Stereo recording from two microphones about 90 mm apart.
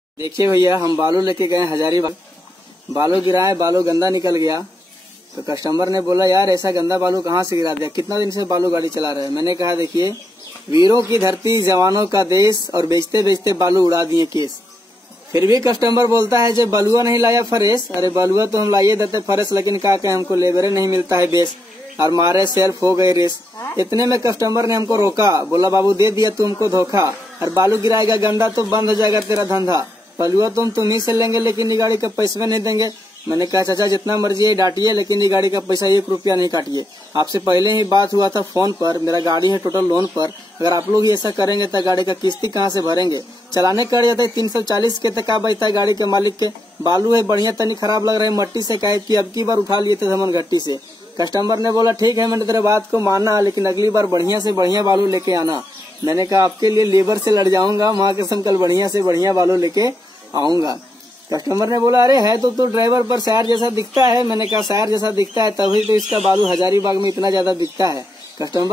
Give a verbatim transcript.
देखिए भैया, हम बालू लेके गए हजारीबाग, बालू गिराए, बालू गंदा निकल गया। तो कस्टमर ने बोला यार ऐसा गंदा बालू कहाँ से गिरा दिया, कितना दिन से बालू गाड़ी चला रहे हैं। मैंने कहा देखिए, वीरों की धरती, जवानों का देश, और बेचते बेचते बालू उड़ा दिए केस। फिर भी कस्टमर बोलता है जब बालुआ नहीं लाया फरेश। अरे बालुआ तो हम लाइए देते फरेश, लेकिन क्या कहें, हमको लेबर नहीं मिलता है बेस, और मारे सेल्फ हो गए रेस। इतने में कस्टमर ने हमको रोका, बोला बाबू दे दिया तू हमको धोखा, और बालू गिराएगा गंदा तो बंद हो जाएगा तेरा धंधा। बालुआ तुम तुम ही से लेंगे, लेकिन ये गाड़ी का पैसा नहीं देंगे। मैंने कहा चाचा जितना मर्जी है डांटिए, लेकिन ये गाड़ी का पैसा एक रुपया नहीं काटिए। आपसे पहले ही बात हुआ था फोन पर, मेरा गाड़ी है टोटल लोन पर। अगर आप लोग ही ऐसा करेंगे तो गाड़ी का किस्ती कहाँ से भरेंगे। चलाने कर जाता है तीन सौ चालीस के तक बचता है गाड़ी के मालिक के। बालू है बढ़िया, तनी खराब लग रहा है, मट्टी से कहे की अब की बार उठा लिए थे धमन घट्टी से। कस्टमर ने बोला ठीक है मैंने तेरे बात को माना, लेकिन अगली बार बढ़िया से बढ़िया बालू लेके आना। मैंने कहा आपके लिए लेबर से लड़ जाऊंगा, माँ कसम कल बढ़िया से बढ़िया बालू लेके आऊंगा। कस्टमर ने बोला अरे है तो तू ड्राइवर पर शायर जैसा दिखता है। मैंने कहा शायर जैसा दिखता है तभी तो इसका बालू हजारीबाग में इतना ज्यादा दिखता है। कस्टमर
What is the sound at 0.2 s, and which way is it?
Speech, 35° right (ahead or behind).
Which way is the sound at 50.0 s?
40° right (ahead or behind).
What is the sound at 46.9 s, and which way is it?
Speech, 45° right (ahead or behind).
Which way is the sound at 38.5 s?
45° right (ahead or behind).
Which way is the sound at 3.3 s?
35° right (ahead or behind).